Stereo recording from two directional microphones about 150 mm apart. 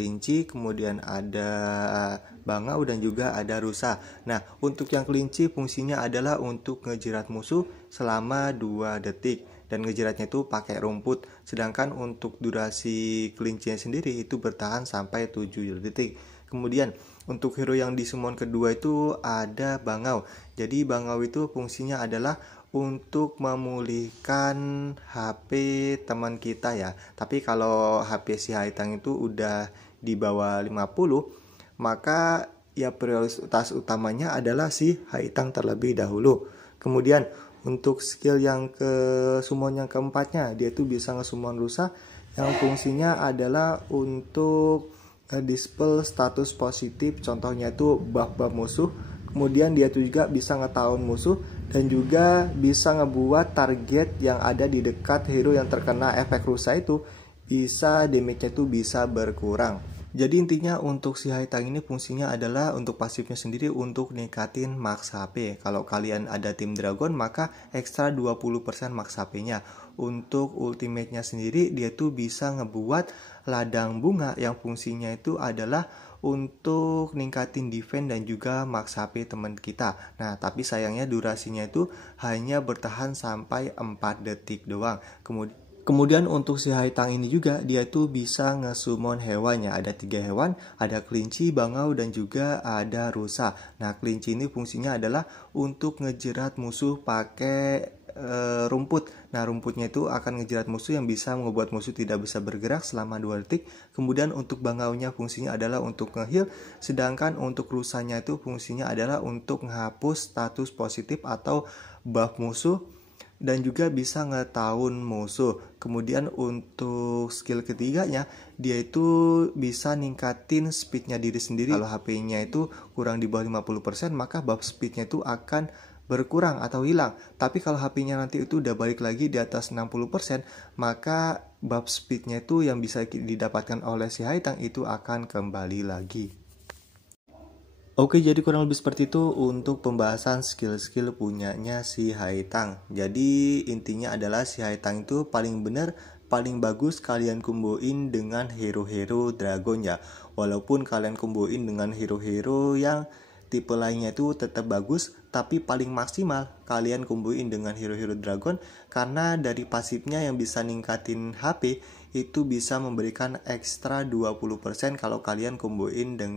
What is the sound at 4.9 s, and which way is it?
Speech, 35° left (ahead or behind).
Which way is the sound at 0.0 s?
30° left (ahead or behind).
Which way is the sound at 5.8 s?
20° left (ahead or behind).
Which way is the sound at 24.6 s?
10° left (ahead or behind).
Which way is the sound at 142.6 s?
25° left (ahead or behind).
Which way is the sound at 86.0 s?
40° left (ahead or behind).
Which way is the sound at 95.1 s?
30° left (ahead or behind).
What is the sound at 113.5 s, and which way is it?
Speech, 25° left (ahead or behind).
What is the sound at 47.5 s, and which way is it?
Speech, 25° left (ahead or behind).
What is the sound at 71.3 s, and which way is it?
Speech, 25° left (ahead or behind).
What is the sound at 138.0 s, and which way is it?
A man's voice, 35° left (ahead or behind).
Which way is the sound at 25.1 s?
25° left (ahead or behind).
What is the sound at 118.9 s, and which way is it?
A man's voice, 20° left (ahead or behind).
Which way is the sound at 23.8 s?
20° left (ahead or behind).